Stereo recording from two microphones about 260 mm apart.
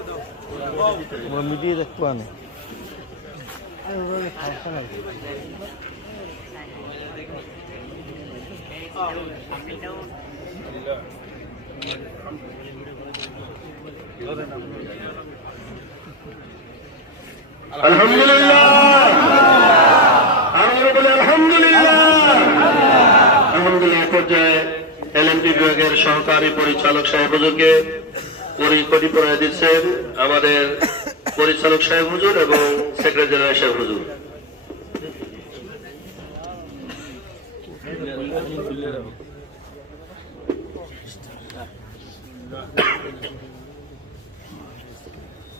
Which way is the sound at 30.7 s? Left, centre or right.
Right.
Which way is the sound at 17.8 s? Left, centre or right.
Centre.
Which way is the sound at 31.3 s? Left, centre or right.
Centre.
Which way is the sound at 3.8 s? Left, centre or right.
Left.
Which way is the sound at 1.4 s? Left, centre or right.
Left.